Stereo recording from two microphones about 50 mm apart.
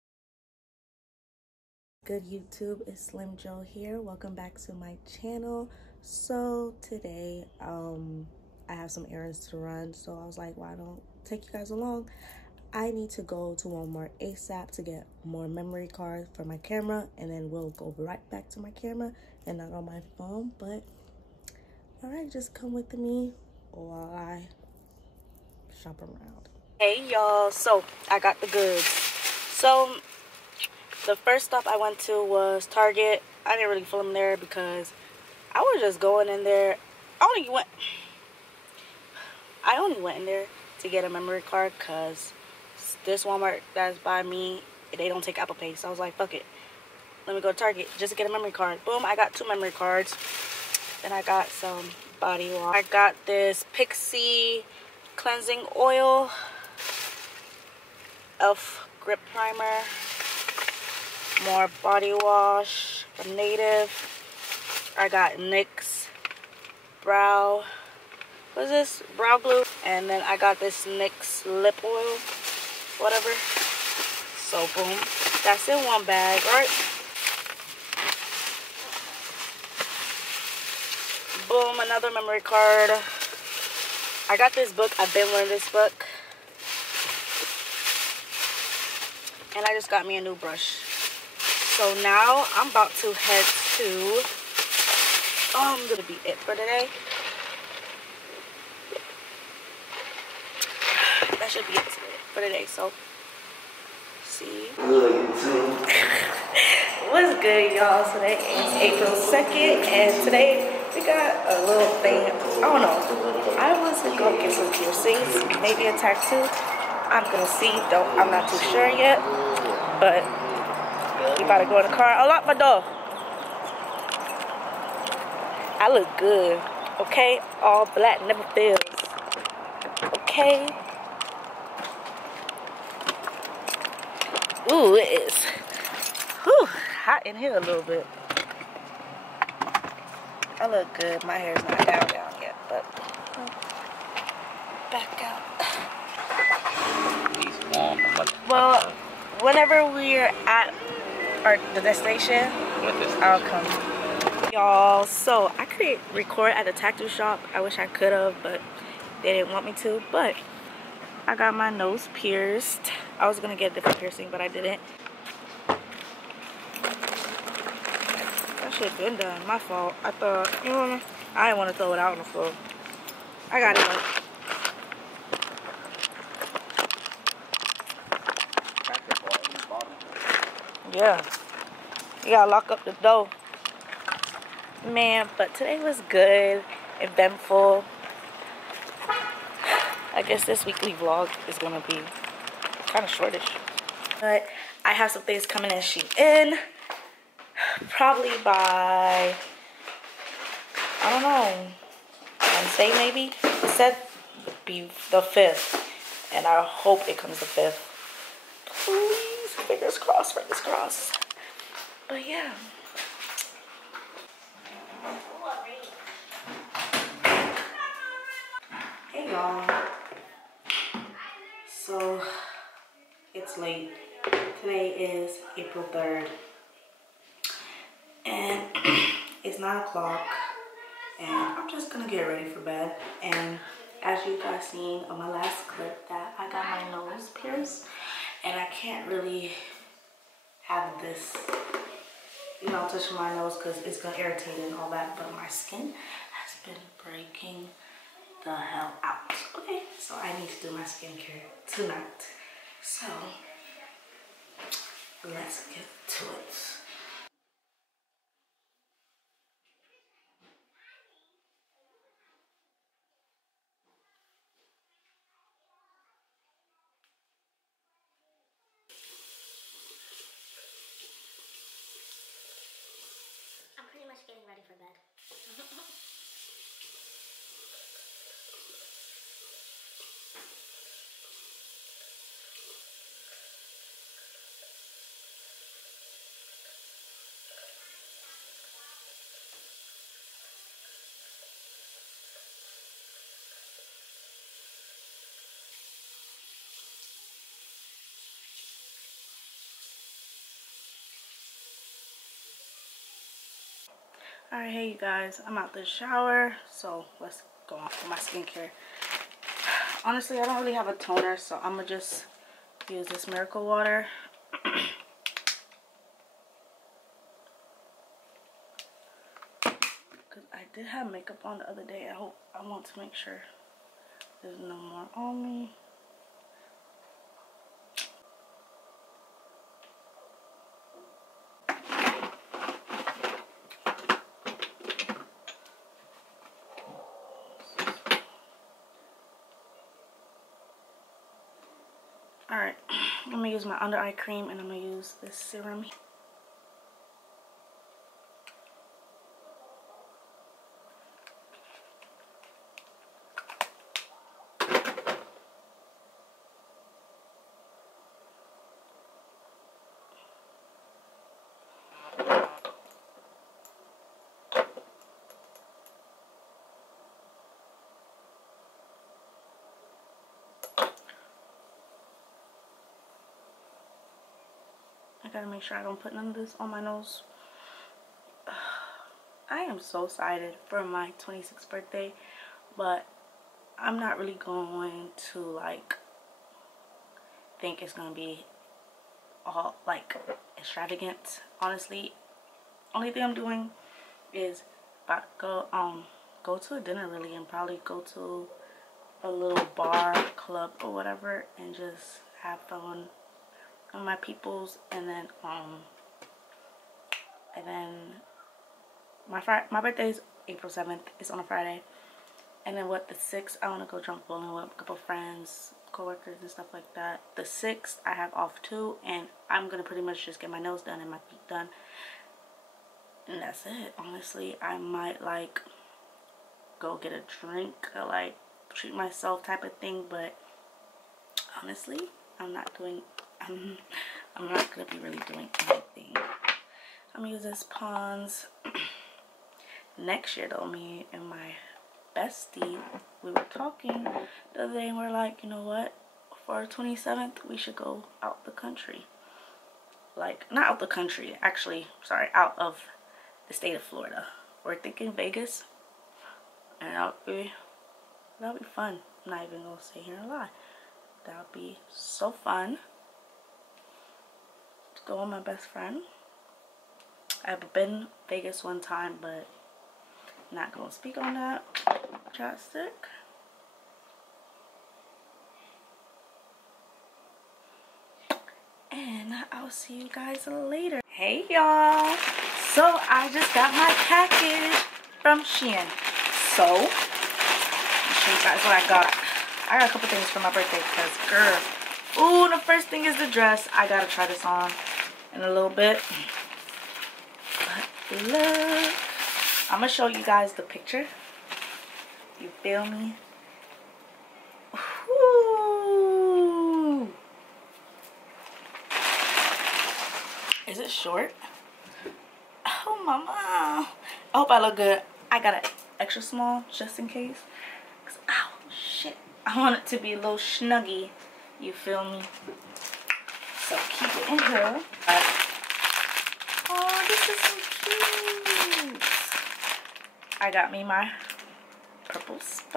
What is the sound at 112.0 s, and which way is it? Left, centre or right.
Speech, centre.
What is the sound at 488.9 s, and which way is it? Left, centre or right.
Speech, centre.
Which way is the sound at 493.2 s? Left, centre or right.
Centre.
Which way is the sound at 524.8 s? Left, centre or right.
Centre.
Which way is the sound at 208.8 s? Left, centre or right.
Right.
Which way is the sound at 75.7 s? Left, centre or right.
Centre.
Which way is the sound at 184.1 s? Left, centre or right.
Left.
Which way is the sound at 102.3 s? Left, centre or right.
Centre.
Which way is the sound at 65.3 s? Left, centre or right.
Centre.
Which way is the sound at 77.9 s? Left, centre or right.
Right.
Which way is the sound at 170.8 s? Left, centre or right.
Centre.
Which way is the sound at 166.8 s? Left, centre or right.
Right.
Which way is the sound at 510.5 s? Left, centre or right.
Centre.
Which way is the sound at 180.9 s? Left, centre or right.
Left.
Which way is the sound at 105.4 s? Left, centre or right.
Centre.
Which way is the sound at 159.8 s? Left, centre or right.
Centre.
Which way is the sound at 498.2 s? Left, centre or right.
Centre.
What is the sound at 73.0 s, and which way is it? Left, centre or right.
Speech, centre.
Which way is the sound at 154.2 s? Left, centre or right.
Right.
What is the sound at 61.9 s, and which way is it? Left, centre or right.
Speech, centre.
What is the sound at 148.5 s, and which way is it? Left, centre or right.
Speech, left.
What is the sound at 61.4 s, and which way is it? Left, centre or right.
Speech, centre.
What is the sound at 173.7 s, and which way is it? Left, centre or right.
Speech, centre.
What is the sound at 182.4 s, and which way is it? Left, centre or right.
Speech, centre.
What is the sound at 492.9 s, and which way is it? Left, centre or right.
Speech, centre.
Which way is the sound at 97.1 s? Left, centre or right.
Centre.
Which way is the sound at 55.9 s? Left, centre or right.
Centre.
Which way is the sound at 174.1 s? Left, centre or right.
Left.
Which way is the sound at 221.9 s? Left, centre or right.
Centre.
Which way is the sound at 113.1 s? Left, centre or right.
Centre.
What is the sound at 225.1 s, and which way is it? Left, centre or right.
Speech, centre.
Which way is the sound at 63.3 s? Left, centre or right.
Centre.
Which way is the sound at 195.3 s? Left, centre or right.
Centre.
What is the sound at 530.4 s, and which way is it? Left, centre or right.
Speech, centre.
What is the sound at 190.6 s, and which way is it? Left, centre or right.
Speech, centre.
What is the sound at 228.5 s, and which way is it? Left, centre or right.
Beatboxing, centre.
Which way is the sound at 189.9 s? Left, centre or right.
Centre.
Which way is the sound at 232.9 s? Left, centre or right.
Right.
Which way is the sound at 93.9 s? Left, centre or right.
Left.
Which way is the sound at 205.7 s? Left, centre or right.
Right.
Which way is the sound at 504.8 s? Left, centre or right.
Centre.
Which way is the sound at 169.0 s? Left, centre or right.
Right.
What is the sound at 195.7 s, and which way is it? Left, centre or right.
Speech, centre.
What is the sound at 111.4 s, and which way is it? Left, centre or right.
Speech, right.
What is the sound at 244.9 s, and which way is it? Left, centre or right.
Speech, centre.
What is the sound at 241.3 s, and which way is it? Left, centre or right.
Speech, centre.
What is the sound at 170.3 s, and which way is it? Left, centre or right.
Speech, right.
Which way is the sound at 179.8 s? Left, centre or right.
Left.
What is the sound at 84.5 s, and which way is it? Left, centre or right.
Speech, centre.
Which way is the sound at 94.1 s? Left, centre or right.
Centre.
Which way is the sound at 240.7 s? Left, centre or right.
Centre.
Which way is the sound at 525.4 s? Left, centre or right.
Centre.